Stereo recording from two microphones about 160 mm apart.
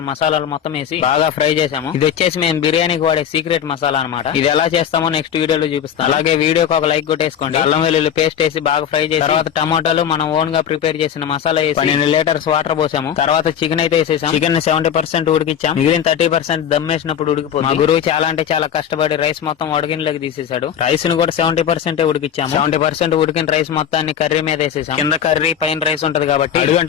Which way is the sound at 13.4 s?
35° left (ahead or behind).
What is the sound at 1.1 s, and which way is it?
A man's voice, 35° left (ahead or behind).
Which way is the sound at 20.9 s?
30° left (ahead or behind).